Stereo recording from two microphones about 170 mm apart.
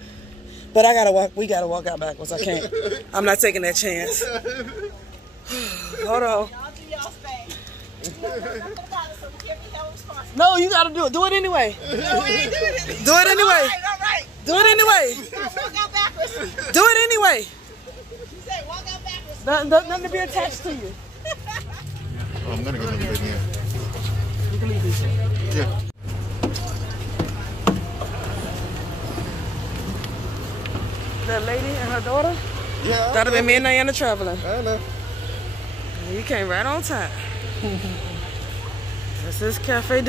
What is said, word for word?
But I gotta walk. We gotta walk out backwards. I can't. I'm not taking that chance. Hold on. No, you gotta do it. Do it anyway. No, we ain't doing it. Do it anyway. All right, all right. Do it anyway. Walk out backwards. Do it anyway. You say walk out backwards. Nothing, nothing to be attached to you. Oh, I'm gonna go to the bed here. You can leave this one. Yeah. That lady and her daughter? Yeah. That'd have been me and Diana traveling. I know. You came right on time. This is Cafe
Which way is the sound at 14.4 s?
35° left (ahead or behind).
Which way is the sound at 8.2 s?
25° right (ahead or behind).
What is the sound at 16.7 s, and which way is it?
Speech, 15° left (ahead or behind).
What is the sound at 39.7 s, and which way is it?
Speech, 25° left (ahead or behind).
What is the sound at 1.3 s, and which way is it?
A man's voice, 25° left (ahead or behind).